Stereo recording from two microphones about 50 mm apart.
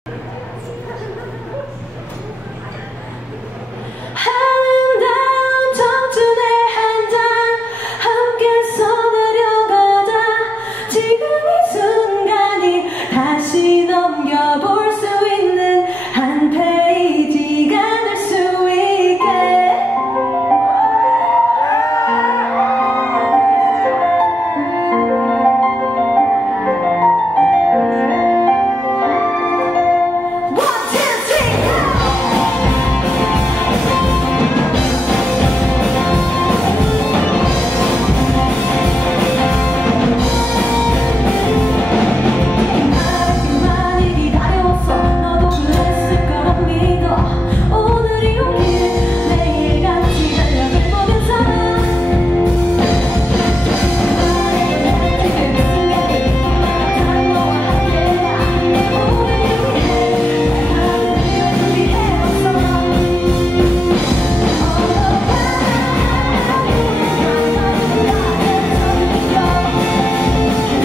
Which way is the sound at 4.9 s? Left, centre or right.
Left.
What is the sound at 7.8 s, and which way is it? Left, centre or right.
A capella, left.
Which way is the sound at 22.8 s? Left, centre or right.
Left.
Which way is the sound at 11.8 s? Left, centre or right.
Left.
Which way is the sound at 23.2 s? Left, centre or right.
Centre.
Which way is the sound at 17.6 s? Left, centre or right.
Left.